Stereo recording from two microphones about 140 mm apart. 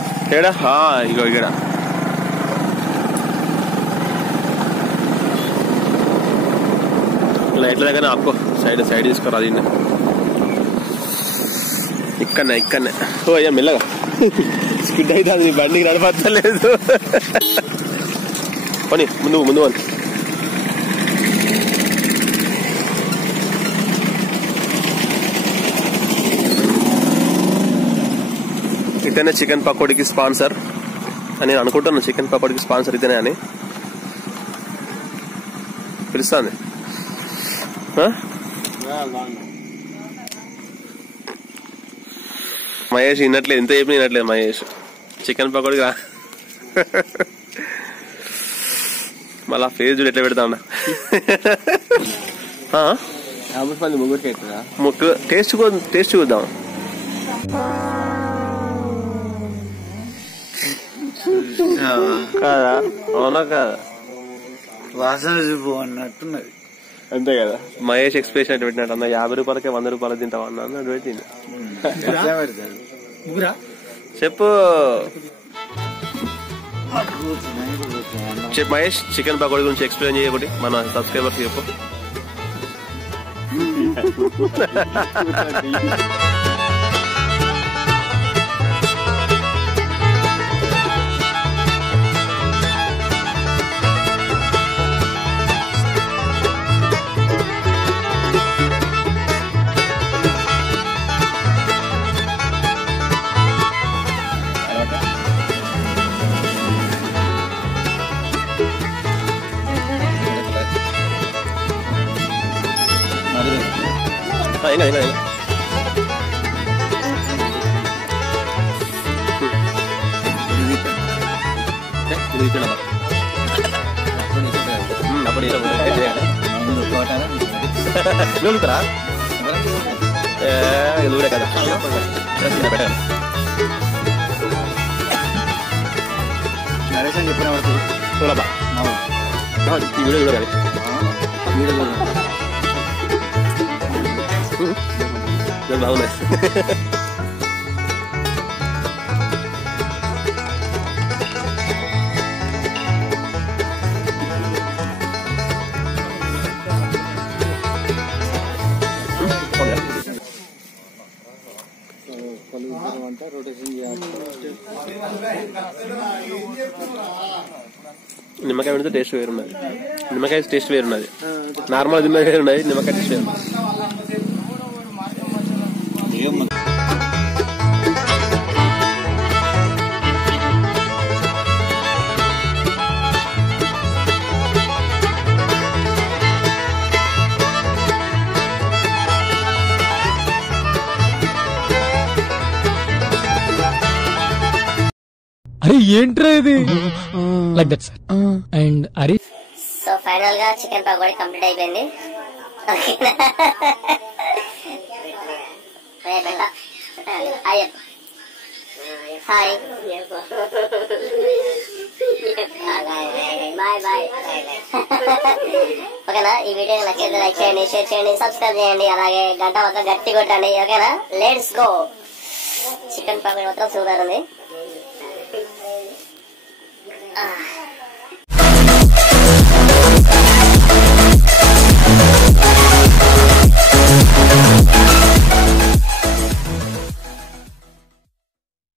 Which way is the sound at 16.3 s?
25° left (ahead or behind).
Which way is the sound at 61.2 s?
30° left (ahead or behind).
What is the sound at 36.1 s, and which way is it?
Vehicle, 20° left (ahead or behind).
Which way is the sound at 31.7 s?
15° left (ahead or behind).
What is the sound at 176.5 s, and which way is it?
Music, centre (ahead or behind).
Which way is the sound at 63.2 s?
30° left (ahead or behind).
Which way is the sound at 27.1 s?
50° right (ahead or behind).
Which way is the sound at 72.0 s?
25° left (ahead or behind).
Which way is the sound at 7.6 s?
30° left (ahead or behind).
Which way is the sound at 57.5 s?
Centre (ahead or behind).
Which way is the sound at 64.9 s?
25° left (ahead or behind).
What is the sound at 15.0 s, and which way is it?
Speech, 60° left (ahead or behind).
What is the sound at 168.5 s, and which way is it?
A man's voice, 5° right (ahead or behind).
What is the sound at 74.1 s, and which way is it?
Speech, 5° left (ahead or behind).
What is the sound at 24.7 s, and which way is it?
Engine, 60° left (ahead or behind).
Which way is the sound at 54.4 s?
10° left (ahead or behind).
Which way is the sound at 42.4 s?
15° left (ahead or behind).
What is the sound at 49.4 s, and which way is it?
Speech, 10° left (ahead or behind).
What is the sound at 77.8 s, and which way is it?
Speech, centre (ahead or behind).